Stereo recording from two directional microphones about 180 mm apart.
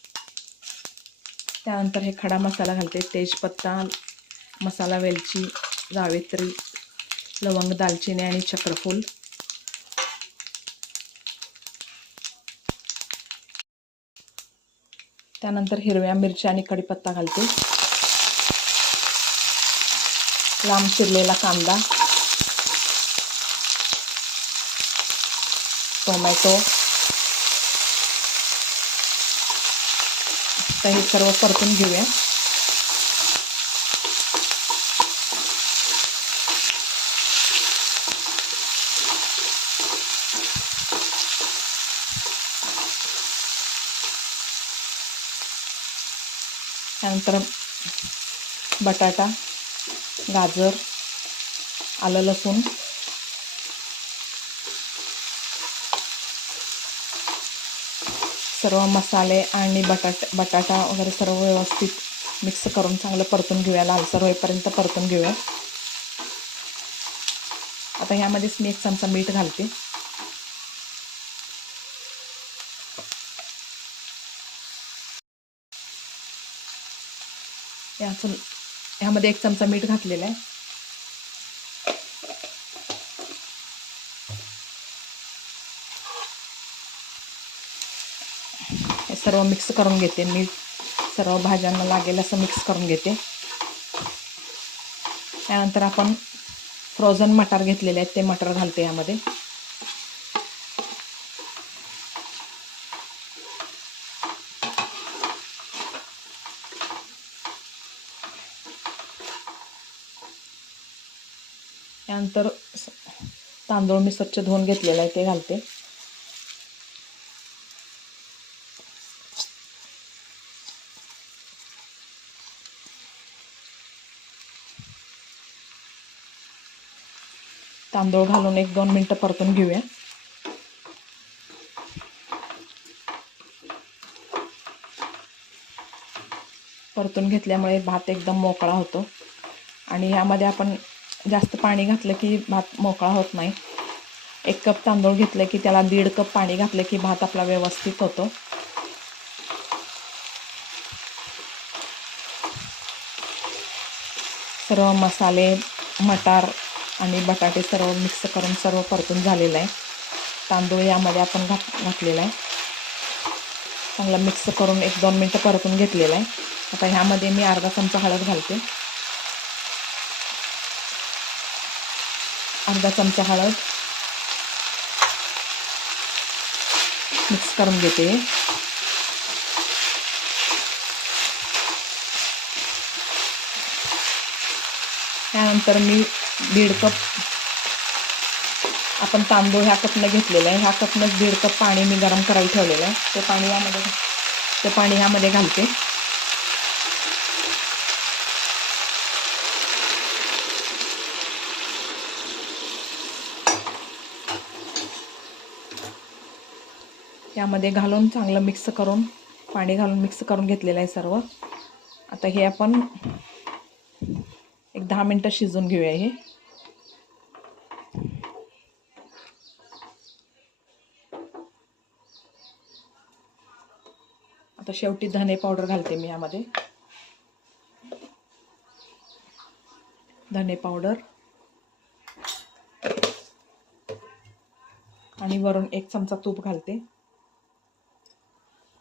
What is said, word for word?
त्यानंतर हे खडा मसाला घालते, तेजपत्ता, मसाला वेलची, जावेत्री, लवंग, दालचिनी आणि चक्रफूल. त्यानंतर हिरव्या मिरच्या आणि कढीपत्ता घालते, लांब चिरलेला कांदा, टोमॅटो. तर हे सर्व परतून घेऊया. त्यानंतर बटाटा, गाजर, आलं लसूण, सर्व मसाले आणि बटाटा बटाटा वगैरे सर्व व्यवस्थित मिक्स करून चांगलं परतून घेऊया, लालसर होईपर्यंत परतून घेऊया. आता ह्यामध्येच मी एक चमचा मीठ घालते. याचं ह्यामध्ये एक चमचा मीठ घातलेलं आहे. हे सर्व मिक्स करून घेते. मीठ सर्व भाज्यांना लागेल असं मिक्स करून घेते. त्यानंतर आपण फ्रोझन मटार घेतलेले आहेत, ते मटार घालते यामध्ये. त्यानंतर तांदूळ मी स्वच्छ धुवून घेतलेला आहे, ते घालते. तांदूळ घालून एक दोन मिनटं परतून घेऊया. परतून घेतल्यामुळे भात एकदम मोकळा होतो आणि ह्यामध्ये आपण जास्त पाणी घातलं की भात मोकळा होत नाही. एक कप तांदूळ घेतलं की त्याला दीड कप पाणी घातलं की भात आपला व्यवस्थित होतो. सर्व मसाले, मटार आणि बटाटे सर्व मिक्स करून सर्व परतून झालेलं आहे. तांदूळ यामध्ये आपण घात घातलेला आहे. चांगला मिक्स करून एक दोन मिनटं परतून घेतलेला आहे. आता ह्यामध्ये मी अर्धा चमचा हळद घालते. अर्धा चमचा हळद मिक्स करून घेते. त्यानंतर मी दीड कप आपण तांदूळ ह्या कपनं घेतलेलं आहे, ह्या कपनं दीड कप पाणी मी गरम करायला ठेवलेलं आहे, ते पाणी यामध्ये ते पाणी ह्यामध्ये घालते. यामध्ये घालून चांगलं मिक्स करून पाणी घालून मिक्स करून घेतलेलं आहे सर्व. आता हे आपण एक दहा मिनटं शिजवून घेऊया. हे आता शेवटी धने पावडर घालते मी यामध्ये. धने पावडर आणि वरून एक चमचा तूप घालते.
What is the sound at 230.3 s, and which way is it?
Speech, 50° left (ahead or behind).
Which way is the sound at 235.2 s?
35° left (ahead or behind).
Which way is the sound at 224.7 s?
40° left (ahead or behind).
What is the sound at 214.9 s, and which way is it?
Speech, 45° left (ahead or behind).